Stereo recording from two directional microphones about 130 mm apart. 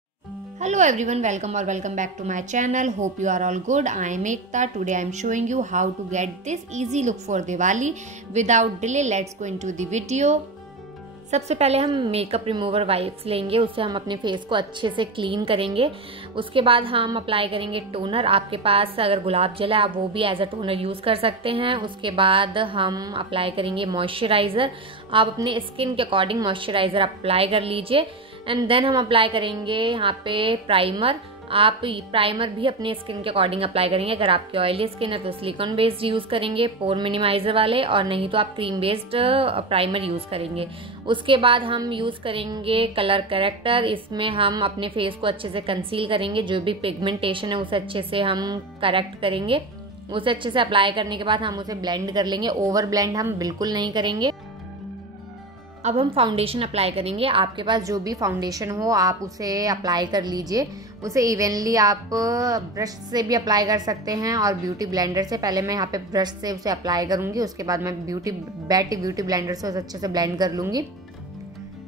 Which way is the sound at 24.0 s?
45° right (ahead or behind).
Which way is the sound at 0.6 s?
65° right (ahead or behind).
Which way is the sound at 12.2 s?
50° right (ahead or behind).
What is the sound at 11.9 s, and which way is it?
A woman's voice, 35° right (ahead or behind).